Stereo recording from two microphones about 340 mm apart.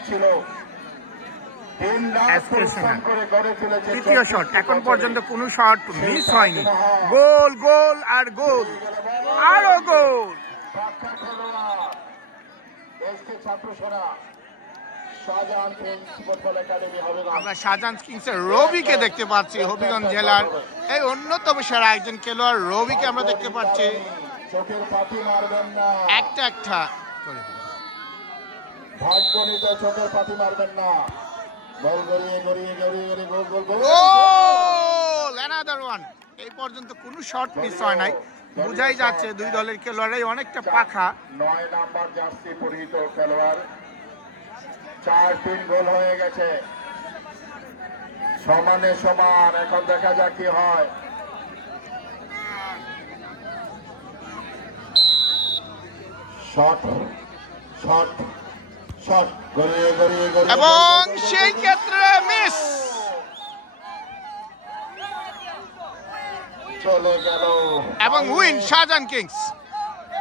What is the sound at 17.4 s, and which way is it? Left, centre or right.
Speech, centre.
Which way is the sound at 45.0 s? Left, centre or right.
Right.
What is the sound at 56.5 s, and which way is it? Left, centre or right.
A man's voice, right.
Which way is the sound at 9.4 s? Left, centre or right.
Centre.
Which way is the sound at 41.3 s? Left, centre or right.
Right.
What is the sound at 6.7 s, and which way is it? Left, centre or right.
Speech, right.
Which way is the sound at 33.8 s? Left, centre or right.
Centre.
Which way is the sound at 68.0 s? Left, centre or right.
Centre.